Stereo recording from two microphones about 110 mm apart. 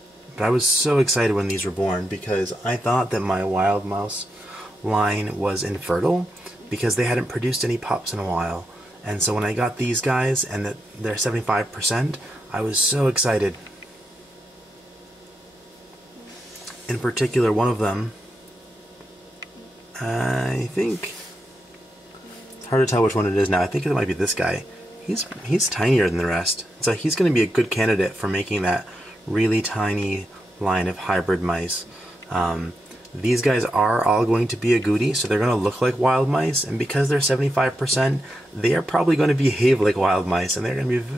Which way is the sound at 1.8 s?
15° left (ahead or behind).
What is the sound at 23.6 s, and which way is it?
Speech, centre (ahead or behind).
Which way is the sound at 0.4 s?
5° right (ahead or behind).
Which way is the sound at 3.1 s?
5° right (ahead or behind).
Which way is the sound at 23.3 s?
10° left (ahead or behind).